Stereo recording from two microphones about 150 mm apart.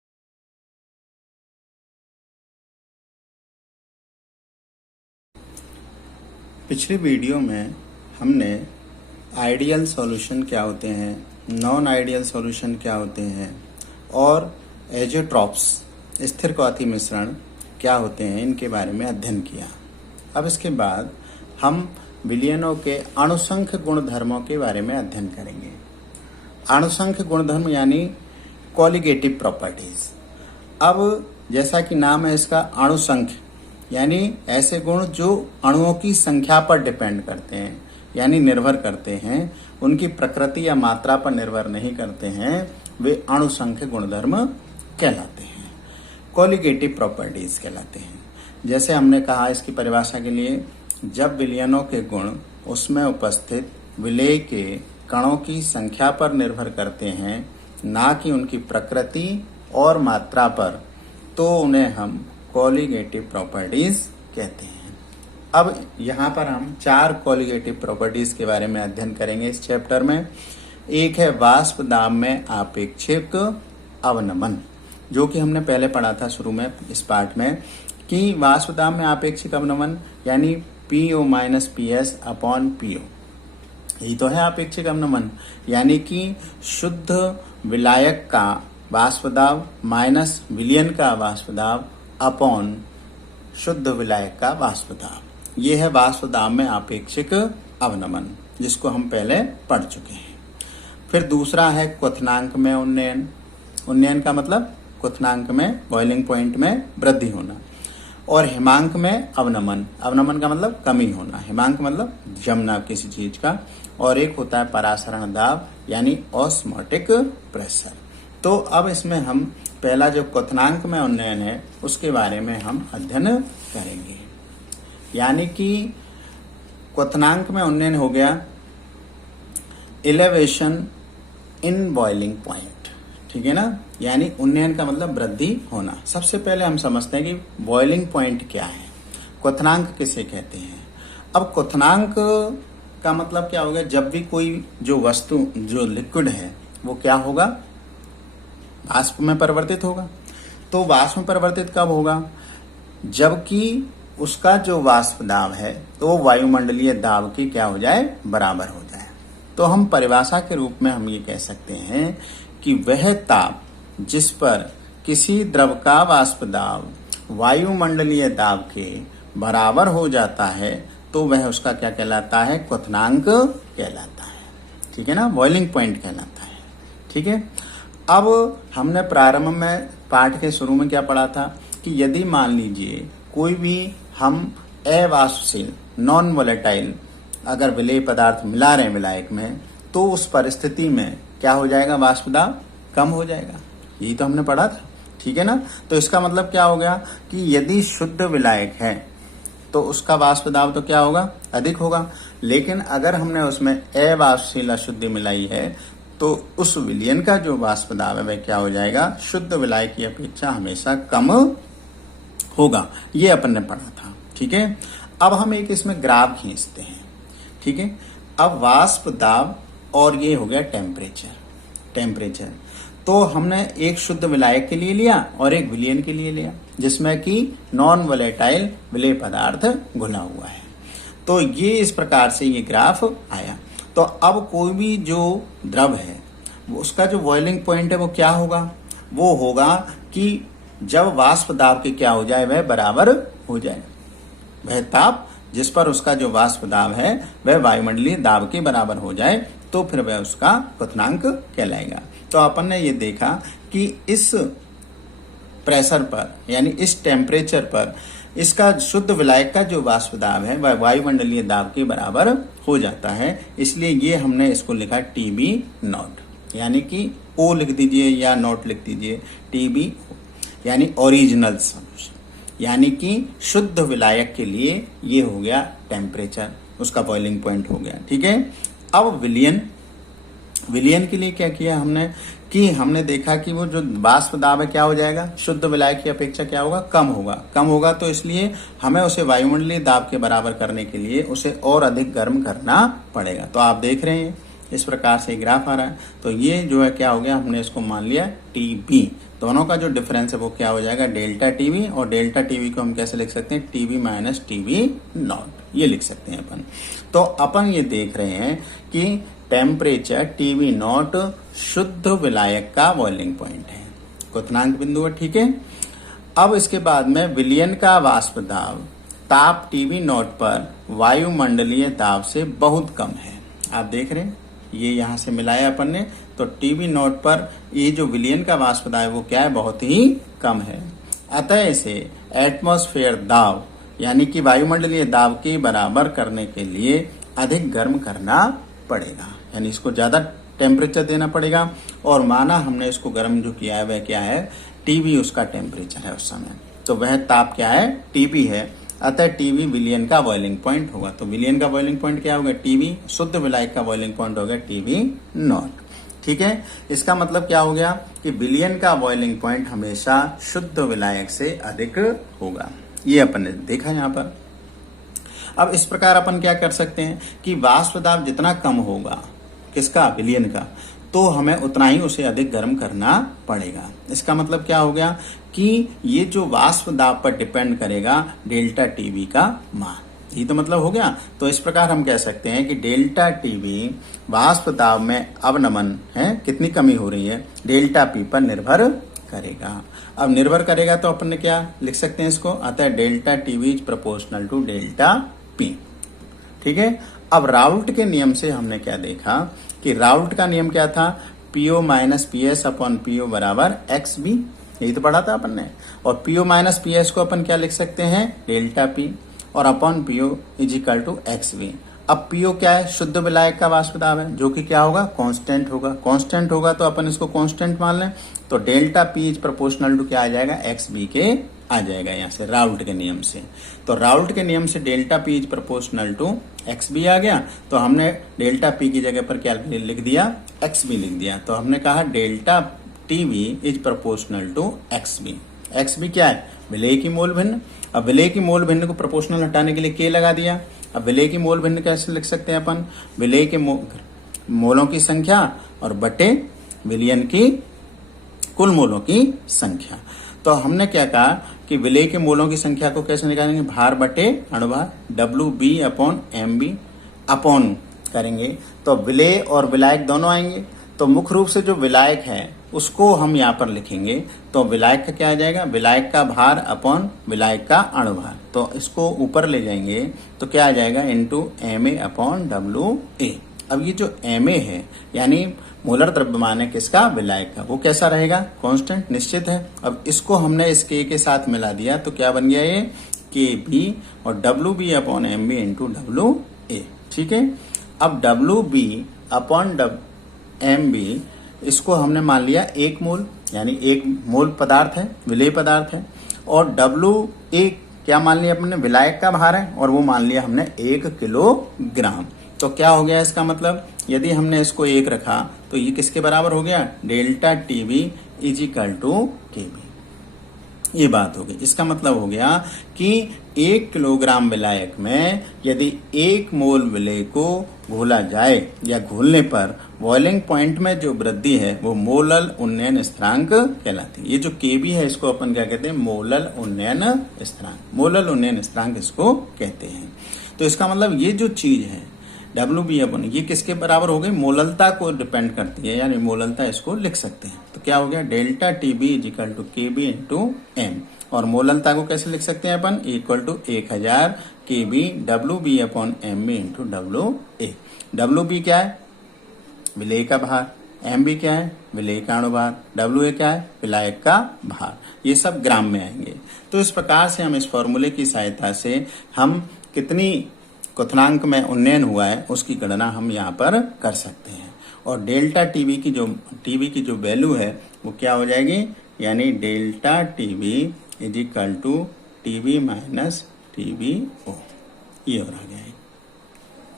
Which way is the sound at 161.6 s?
30° left (ahead or behind).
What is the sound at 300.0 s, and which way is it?
Speech, 40° left (ahead or behind).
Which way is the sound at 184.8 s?
35° left (ahead or behind).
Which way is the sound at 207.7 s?
30° left (ahead or behind).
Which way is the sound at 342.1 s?
45° left (ahead or behind).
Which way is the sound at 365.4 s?
40° left (ahead or behind).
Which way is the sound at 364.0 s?
40° left (ahead or behind).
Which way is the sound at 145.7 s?
35° left (ahead or behind).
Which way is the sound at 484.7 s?
40° left (ahead or behind).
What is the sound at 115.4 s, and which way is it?
A man's voice, 30° left (ahead or behind).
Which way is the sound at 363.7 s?
25° left (ahead or behind).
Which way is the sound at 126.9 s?
40° left (ahead or behind).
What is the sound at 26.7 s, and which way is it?
A man's voice, 30° left (ahead or behind).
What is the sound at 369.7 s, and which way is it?
A man's voice, 45° left (ahead or behind).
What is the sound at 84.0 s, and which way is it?
Speech, 30° left (ahead or behind).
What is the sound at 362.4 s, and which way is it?
A man's voice, centre (ahead or behind).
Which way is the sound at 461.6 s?
30° left (ahead or behind).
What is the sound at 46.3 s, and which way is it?
A man's voice, 45° left (ahead or behind).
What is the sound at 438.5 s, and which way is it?
Speech, 40° left (ahead or behind).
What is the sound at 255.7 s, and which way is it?
Speech, 45° left (ahead or behind).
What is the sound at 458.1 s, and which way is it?
Speech, 30° left (ahead or behind).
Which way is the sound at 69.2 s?
30° left (ahead or behind).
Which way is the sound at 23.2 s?
30° left (ahead or behind).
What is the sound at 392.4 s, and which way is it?
Speech, 40° left (ahead or behind).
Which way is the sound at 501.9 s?
40° left (ahead or behind).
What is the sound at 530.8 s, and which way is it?
A man's voice, 40° left (ahead or behind).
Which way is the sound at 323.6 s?
45° left (ahead or behind).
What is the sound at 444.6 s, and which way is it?
Speech, 30° left (ahead or behind).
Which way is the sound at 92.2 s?
35° left (ahead or behind).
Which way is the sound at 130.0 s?
40° left (ahead or behind).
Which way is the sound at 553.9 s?
30° left (ahead or behind).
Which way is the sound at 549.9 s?
30° left (ahead or behind).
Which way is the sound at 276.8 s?
45° left (ahead or behind).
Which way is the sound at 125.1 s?
35° left (ahead or behind).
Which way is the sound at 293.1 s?
45° left (ahead or behind).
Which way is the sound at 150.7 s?
50° left (ahead or behind).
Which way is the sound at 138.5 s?
35° left (ahead or behind).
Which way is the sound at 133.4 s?
40° left (ahead or behind).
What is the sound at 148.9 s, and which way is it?
Speech, 35° left (ahead or behind).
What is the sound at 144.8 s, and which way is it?
A man's voice, 85° left.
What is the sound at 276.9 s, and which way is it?
Speech, 45° left (ahead or behind).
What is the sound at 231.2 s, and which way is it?
Speech, 50° left (ahead or behind).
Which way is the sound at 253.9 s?
50° left (ahead or behind).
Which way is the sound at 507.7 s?
40° left (ahead or behind).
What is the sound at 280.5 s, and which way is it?
Speech, 40° left (ahead or behind).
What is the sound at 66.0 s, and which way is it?
Speech, 50° left (ahead or behind).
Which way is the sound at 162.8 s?
35° left (ahead or behind).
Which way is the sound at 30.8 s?
40° left (ahead or behind).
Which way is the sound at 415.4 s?
25° left (ahead or behind).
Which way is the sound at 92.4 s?
30° left (ahead or behind).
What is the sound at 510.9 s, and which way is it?
Speech, 40° left (ahead or behind).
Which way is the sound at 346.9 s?
35° left (ahead or behind).